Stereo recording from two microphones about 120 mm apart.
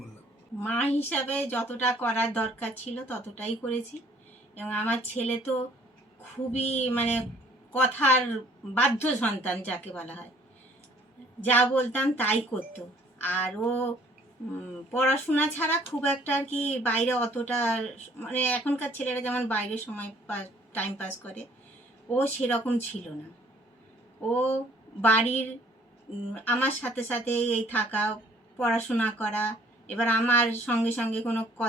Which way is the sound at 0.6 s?
15° left (ahead or behind).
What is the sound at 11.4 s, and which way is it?
A woman's voice, 15° left (ahead or behind).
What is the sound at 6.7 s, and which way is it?
A woman's voice, 15° left (ahead or behind).